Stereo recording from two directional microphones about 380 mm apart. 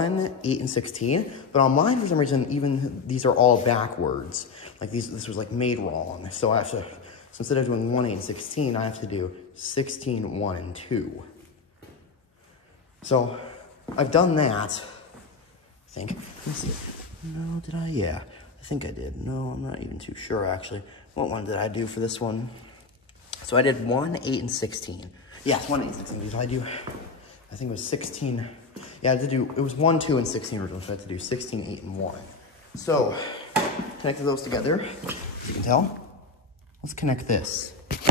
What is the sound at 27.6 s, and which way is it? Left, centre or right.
Speech, centre.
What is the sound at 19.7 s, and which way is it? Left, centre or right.
Speech, centre.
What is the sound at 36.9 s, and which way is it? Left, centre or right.
Speech, centre.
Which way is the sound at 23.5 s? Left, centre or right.
Centre.